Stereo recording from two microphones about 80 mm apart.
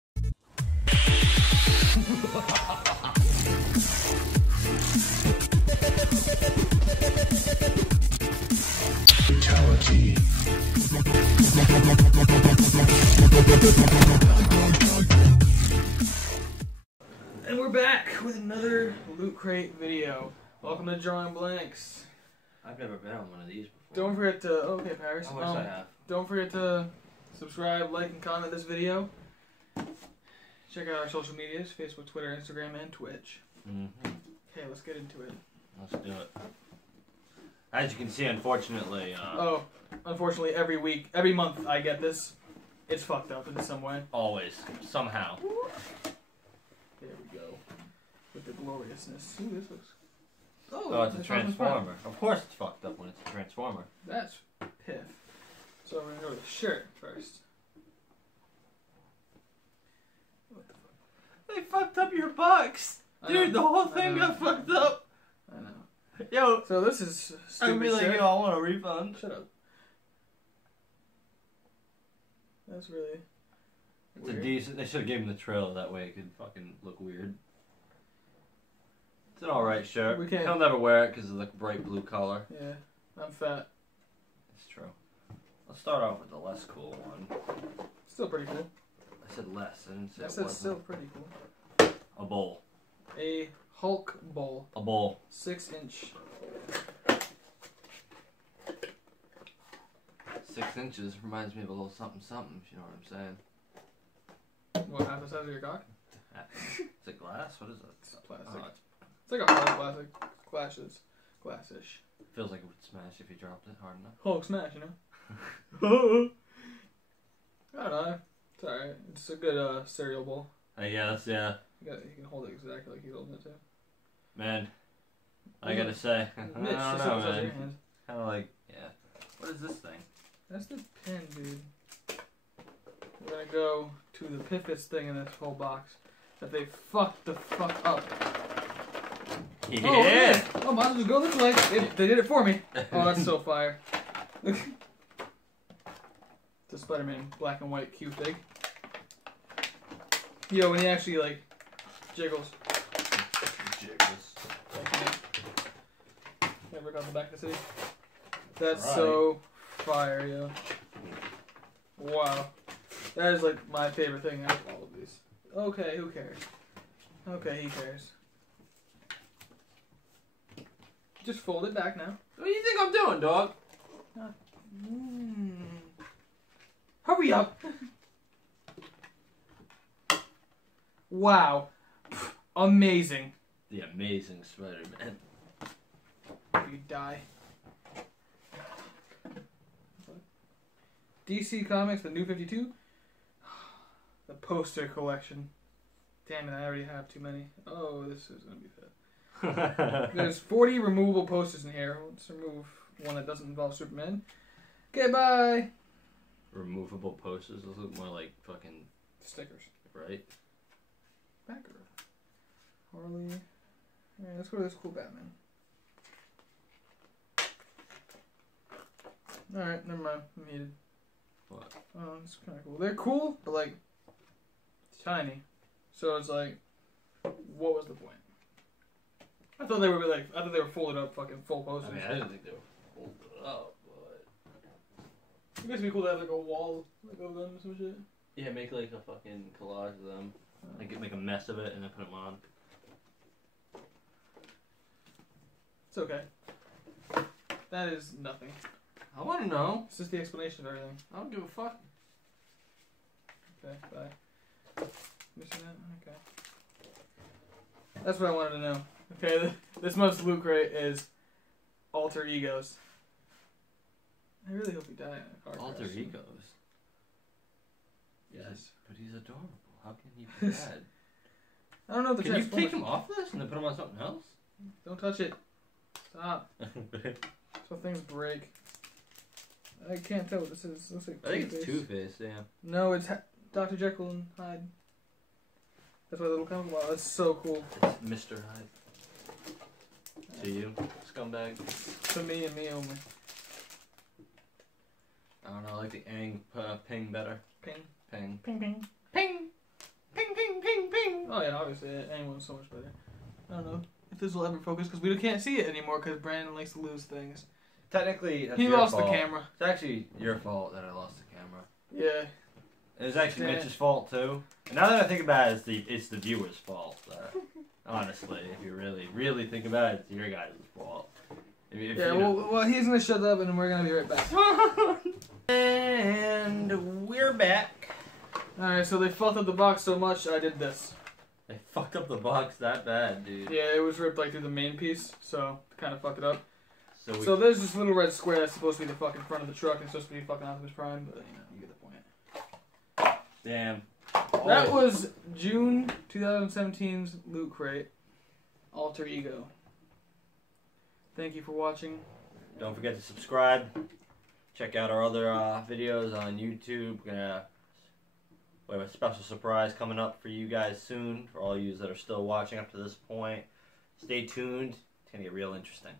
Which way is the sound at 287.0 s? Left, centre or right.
Left.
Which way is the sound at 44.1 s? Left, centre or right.
Centre.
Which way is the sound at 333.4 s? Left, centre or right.
Centre.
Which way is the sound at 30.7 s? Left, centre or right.
Centre.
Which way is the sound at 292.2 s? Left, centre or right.
Left.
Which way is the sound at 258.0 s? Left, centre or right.
Left.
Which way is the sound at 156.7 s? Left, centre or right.
Centre.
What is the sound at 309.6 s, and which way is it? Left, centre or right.
Speech, centre.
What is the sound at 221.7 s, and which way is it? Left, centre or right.
Speech, left.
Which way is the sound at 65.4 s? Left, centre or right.
Left.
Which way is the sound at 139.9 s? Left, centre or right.
Centre.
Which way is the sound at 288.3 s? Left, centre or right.
Centre.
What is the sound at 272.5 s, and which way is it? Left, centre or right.
Speech, centre.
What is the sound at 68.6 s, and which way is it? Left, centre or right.
Speech, right.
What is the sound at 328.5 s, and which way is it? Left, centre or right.
Speech, left.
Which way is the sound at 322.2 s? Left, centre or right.
Left.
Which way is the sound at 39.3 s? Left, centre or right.
Left.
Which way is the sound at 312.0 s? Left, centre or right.
Left.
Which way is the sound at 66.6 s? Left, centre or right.
Left.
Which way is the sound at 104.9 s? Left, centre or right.
Centre.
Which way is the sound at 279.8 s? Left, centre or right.
Left.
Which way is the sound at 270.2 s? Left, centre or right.
Left.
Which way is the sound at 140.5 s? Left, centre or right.
Centre.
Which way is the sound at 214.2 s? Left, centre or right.
Left.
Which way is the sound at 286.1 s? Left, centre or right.
Centre.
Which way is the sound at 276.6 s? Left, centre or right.
Right.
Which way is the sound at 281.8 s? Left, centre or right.
Centre.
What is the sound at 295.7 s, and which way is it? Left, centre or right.
Speech, centre.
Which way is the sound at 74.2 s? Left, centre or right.
Centre.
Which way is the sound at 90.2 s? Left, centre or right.
Left.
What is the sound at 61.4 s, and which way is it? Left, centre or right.
Speech, centre.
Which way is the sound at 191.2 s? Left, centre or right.
Left.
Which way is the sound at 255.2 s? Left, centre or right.
Centre.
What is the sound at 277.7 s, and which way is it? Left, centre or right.
Speech, left.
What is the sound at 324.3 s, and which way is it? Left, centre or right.
Slap, centre.